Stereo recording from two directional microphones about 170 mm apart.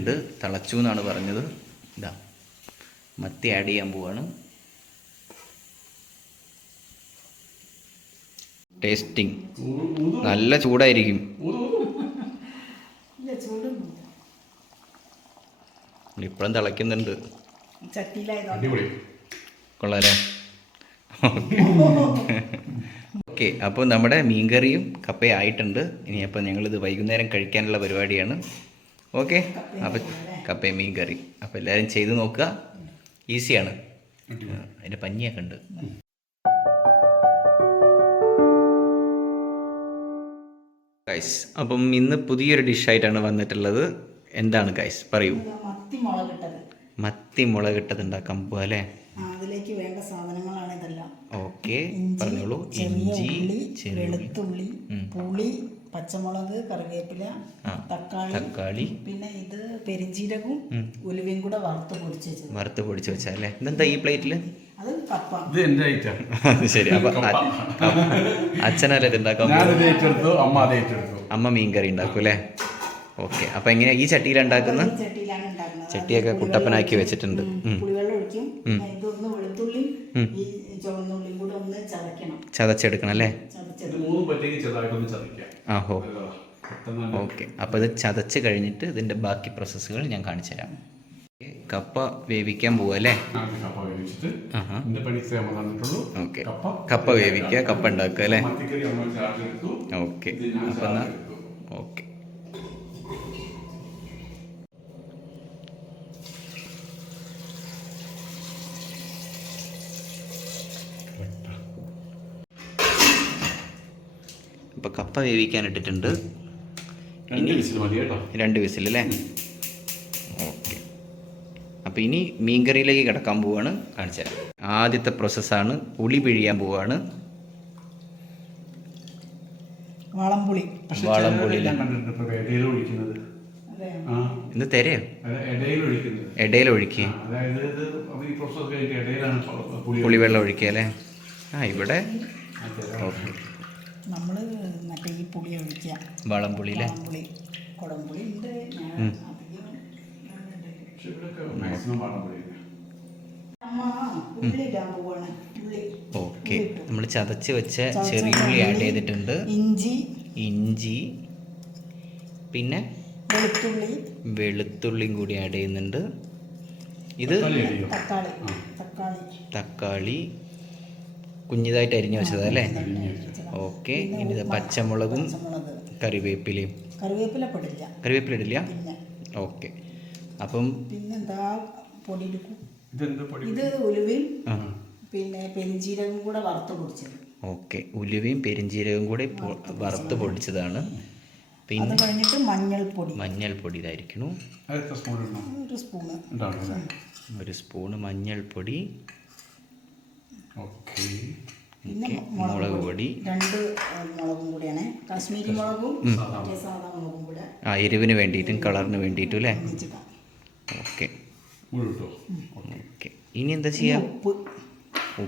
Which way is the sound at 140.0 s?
15° right (ahead or behind).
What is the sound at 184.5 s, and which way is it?
A man's voice, 10° right (ahead or behind).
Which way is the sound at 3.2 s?
15° right (ahead or behind).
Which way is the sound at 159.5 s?
35° right (ahead or behind).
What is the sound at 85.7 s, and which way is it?
Speech, 10° right (ahead or behind).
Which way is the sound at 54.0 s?
45° right (ahead or behind).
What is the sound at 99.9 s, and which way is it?
A man's voice, 15° right (ahead or behind).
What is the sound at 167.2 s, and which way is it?
Speech, 10° right (ahead or behind).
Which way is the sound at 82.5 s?
15° right (ahead or behind).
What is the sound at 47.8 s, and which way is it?
A man's voice, 15° right (ahead or behind).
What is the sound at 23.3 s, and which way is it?
Speech, 10° right (ahead or behind).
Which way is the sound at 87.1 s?
15° right (ahead or behind).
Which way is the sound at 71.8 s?
15° right (ahead or behind).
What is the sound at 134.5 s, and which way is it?
Speech, 10° right (ahead or behind).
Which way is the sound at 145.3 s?
40° right (ahead or behind).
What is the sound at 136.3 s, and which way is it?
Speech, 15° right (ahead or behind).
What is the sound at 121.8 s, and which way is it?
A man's voice, 5° right (ahead or behind).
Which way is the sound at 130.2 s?
40° right (ahead or behind).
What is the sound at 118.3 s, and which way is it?
A man's voice, 10° right (ahead or behind).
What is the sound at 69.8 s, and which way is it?
A man's voice, 20° right (ahead or behind).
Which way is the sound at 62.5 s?
15° right (ahead or behind).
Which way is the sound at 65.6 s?
5° right (ahead or behind).